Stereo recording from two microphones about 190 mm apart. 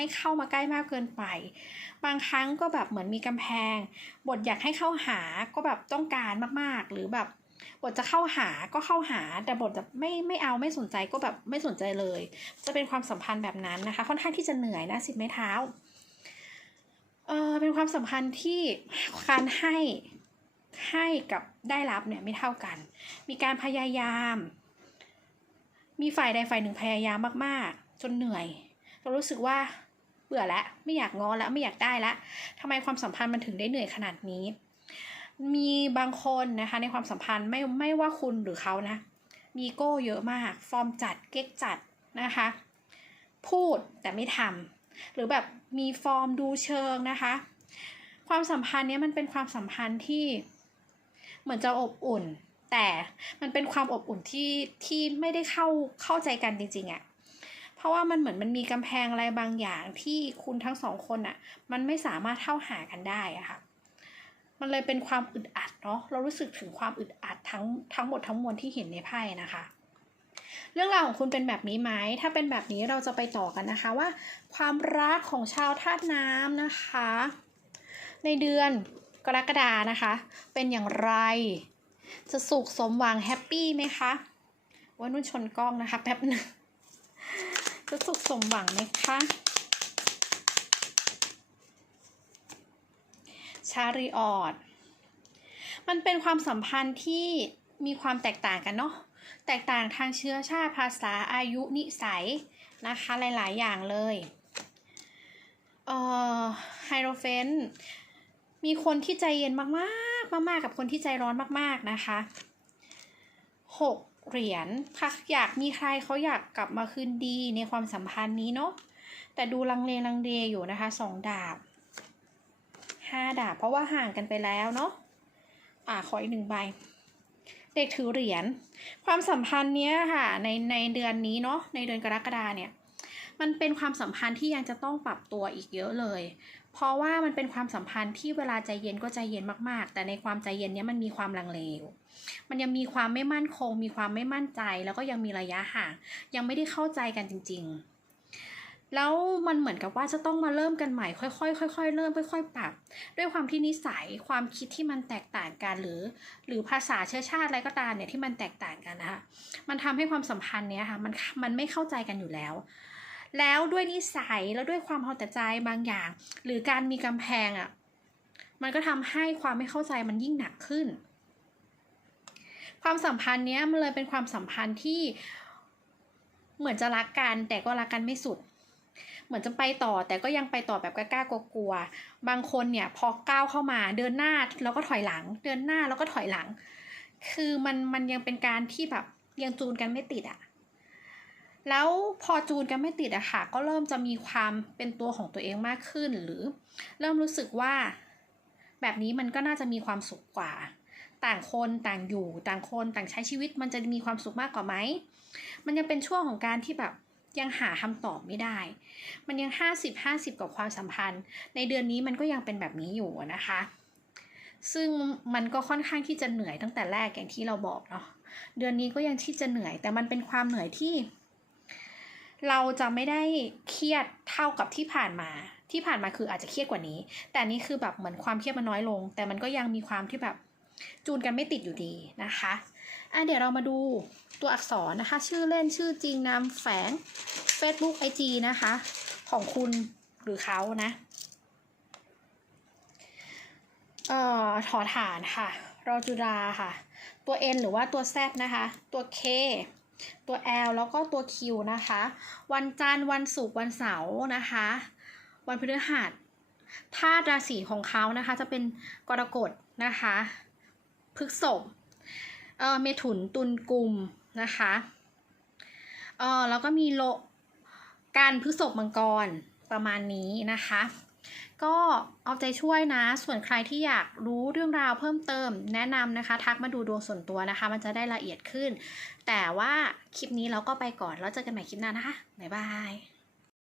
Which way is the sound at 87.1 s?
5° right (ahead or behind).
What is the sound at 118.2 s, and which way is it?
A woman's voice, 5° right (ahead or behind).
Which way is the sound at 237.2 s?
30° left (ahead or behind).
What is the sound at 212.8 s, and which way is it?
A woman's voice, centre (ahead or behind).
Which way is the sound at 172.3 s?
Centre (ahead or behind).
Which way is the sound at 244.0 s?
15° left (ahead or behind).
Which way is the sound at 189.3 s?
Centre (ahead or behind).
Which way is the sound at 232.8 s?
15° left (ahead or behind).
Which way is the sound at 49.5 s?
Centre (ahead or behind).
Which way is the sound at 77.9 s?
10° right (ahead or behind).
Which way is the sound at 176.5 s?
Centre (ahead or behind).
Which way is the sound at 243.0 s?
Centre (ahead or behind).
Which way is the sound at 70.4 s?
5° right (ahead or behind).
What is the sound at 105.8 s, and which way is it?
A child's voice, centre (ahead or behind).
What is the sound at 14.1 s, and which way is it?
Speech, 15° right (ahead or behind).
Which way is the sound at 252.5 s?
Centre (ahead or behind).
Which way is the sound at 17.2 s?
Centre (ahead or behind).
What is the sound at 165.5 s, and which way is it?
A woman's voice, centre (ahead or behind).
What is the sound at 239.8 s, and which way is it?
Speech, centre (ahead or behind).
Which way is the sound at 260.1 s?
5° left (ahead or behind).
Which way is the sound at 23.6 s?
Centre (ahead or behind).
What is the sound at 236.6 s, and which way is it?
Speech, 20° left (ahead or behind).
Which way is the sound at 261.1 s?
5° left (ahead or behind).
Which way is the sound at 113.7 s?
Centre (ahead or behind).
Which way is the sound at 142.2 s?
Centre (ahead or behind).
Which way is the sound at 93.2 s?
Centre (ahead or behind).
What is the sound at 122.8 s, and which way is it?
A woman's voice, 10° right (ahead or behind).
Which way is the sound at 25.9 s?
Centre (ahead or behind).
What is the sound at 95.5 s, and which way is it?
A woman's voice, centre (ahead or behind).